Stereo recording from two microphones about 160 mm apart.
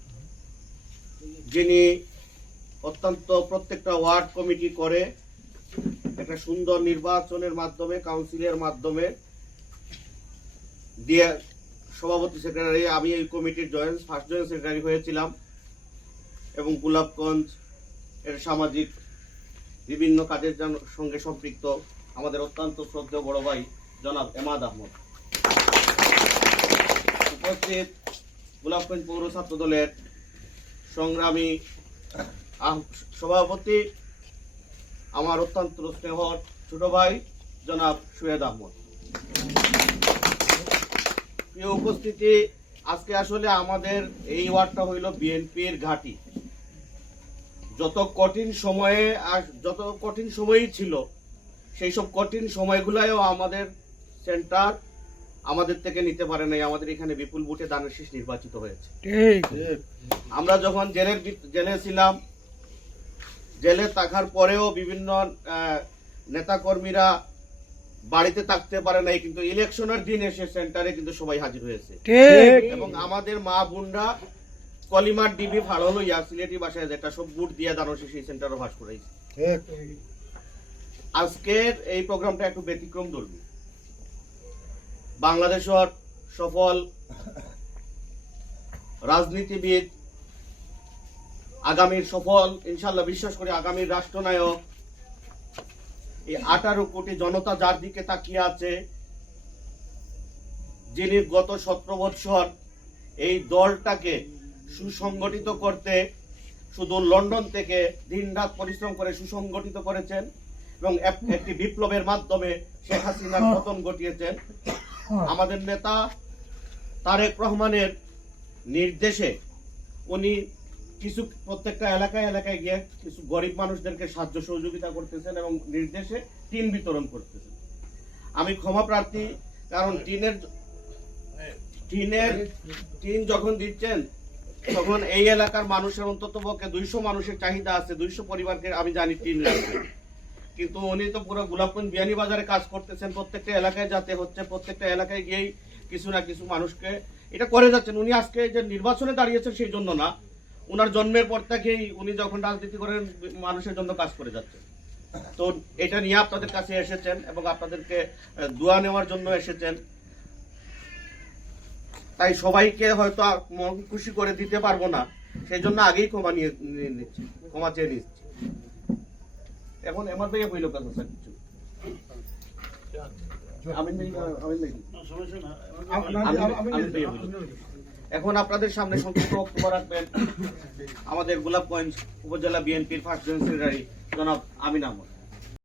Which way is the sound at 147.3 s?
10° right (ahead or behind).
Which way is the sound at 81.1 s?
10° left (ahead or behind).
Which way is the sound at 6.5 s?
25° left (ahead or behind).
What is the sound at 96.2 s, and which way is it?
Speech, 15° left (ahead or behind).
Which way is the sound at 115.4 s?
15° left (ahead or behind).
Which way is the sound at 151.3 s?
5° right (ahead or behind).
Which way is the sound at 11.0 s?
15° left (ahead or behind).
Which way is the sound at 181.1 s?
15° left (ahead or behind).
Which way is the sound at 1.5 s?
15° left (ahead or behind).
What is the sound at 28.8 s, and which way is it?
A man's voice, 15° left (ahead or behind).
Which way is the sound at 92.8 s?
15° left (ahead or behind).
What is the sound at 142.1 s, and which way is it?
A man's voice, centre (ahead or behind).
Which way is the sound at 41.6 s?
15° left (ahead or behind).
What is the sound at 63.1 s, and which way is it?
A man's voice, 15° left (ahead or behind).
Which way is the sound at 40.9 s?
50° left (ahead or behind).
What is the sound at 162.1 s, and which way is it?
Speech, 15° left (ahead or behind).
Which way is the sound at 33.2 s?
15° left (ahead or behind).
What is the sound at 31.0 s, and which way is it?
A man's voice, 15° left (ahead or behind).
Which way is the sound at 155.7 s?
10° left (ahead or behind).